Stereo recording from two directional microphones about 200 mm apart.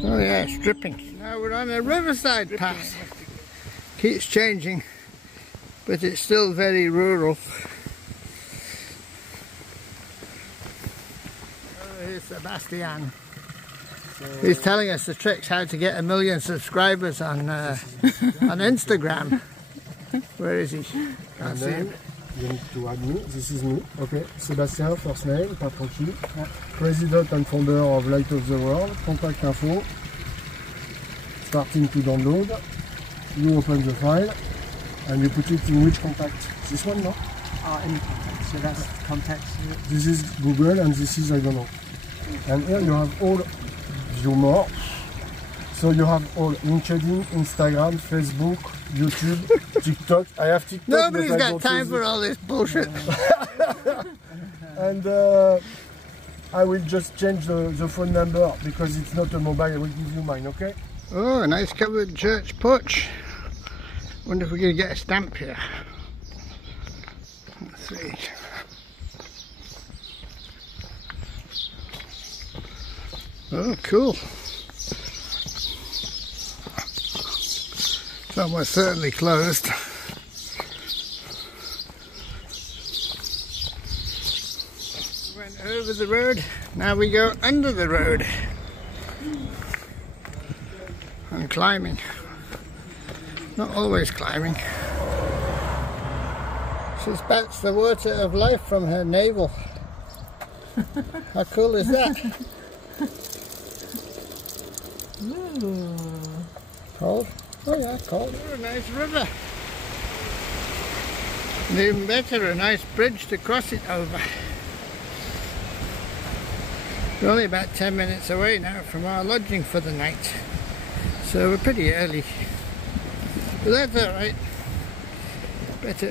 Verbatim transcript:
Oh yeah, it's dripping. Now we're on a riverside dripping. Path. Keeps changing, but it's still very rural. Oh, here's Sebastian. So he's telling us the tricks how to get a million subscribers on uh, on Instagram. Where is he? Can't see him. You need to add me. This is me. Okay. Sebastian, first name, pas tranquille. President and founder of Light of the World. Contact info. Starting to download. You open the file and you put it in which contact? This one, no? Ah, any contact. So that's contacts. This is Google and this is I don't know. And here you have all view more. So you have all LinkedIn, Instagram, Facebook, YouTube, TikTok. I have TikTok. Nobody's got time for all this bullshit. And uh, I will just change the, the phone number because it's not a mobile. I will give you mine, okay? Oh, a nice covered church porch. Wonder if we're going to get a stamp here. Let's see. Oh, cool. It's almost certainly closed. We went over the road, now we go under the road. And climbing. Not always climbing. She spats the water of life from her navel. How cool is that? Ooh. Cold? Oh yeah, cold. Oh, a nice river. And even better, a nice bridge to cross it over. We're only about ten minutes away now from our lodging for the night. So we're pretty early. But that's alright. Better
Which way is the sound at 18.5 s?
Centre (ahead or behind).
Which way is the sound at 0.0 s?
20° left (ahead or behind).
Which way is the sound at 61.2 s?
Centre (ahead or behind).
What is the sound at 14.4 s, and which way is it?
Speech, 10° left (ahead or behind).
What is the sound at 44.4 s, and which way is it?
Speech, 20° left (ahead or behind).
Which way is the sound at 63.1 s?
5° right (ahead or behind).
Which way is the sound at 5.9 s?
5° left (ahead or behind).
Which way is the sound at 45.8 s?
20° left (ahead or behind).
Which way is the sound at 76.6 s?
5° left (ahead or behind).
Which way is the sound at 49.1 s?
5° left (ahead or behind).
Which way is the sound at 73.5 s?
Centre (ahead or behind).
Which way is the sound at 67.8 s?
Centre (ahead or behind).